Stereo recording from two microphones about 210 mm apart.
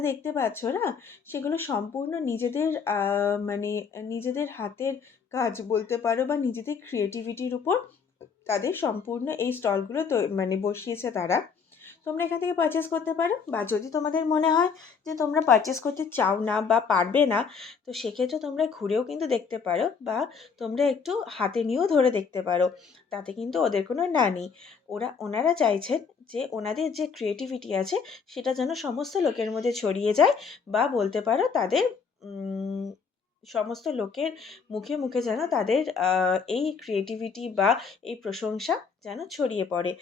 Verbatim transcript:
দেখতে পাচ্ছ না, সেগুলো সম্পূর্ণ নিজেদের আ মানে নিজেদের হাতের কাজ বলতে পারো বা নিজেদের ক্রিয়েটিভিটির উপর তাদের সম্পূর্ণ এই স্টলগুলো তো মানে বসিয়েছে তারা। তোমরা এখান থেকে পারচেস করতে পারো, বা যদি তোমাদের মনে হয় যে তোমরা পারচেস করতে চাও না বা পারবে না, তো সেক্ষেত্রে তোমরা ঘুরেও কিন্তু দেখতে পারো, বা তোমরা একটু হাতে নিয়েও ধরে দেখতে পারো, তাতে কিন্তু ওদের কোনো না নেই। ওরা ওনারা চাইছেন যে ওনাদের যে ক্রিয়েটিভিটি আছে সেটা যেন সমস্ত লোকের মধ্যে ছড়িয়ে যায়, বা বলতে পারো তাদের সমস্ত লোকের মুখে মুখে যেন তাদের এই ক্রিয়েটিভিটি বা এই প্রশংসা যেন ছড়িয়ে পড়ে।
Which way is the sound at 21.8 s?
25° right (ahead or behind).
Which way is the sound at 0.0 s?
10° left (ahead or behind).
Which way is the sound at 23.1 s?
Centre (ahead or behind).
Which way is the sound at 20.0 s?
Centre (ahead or behind).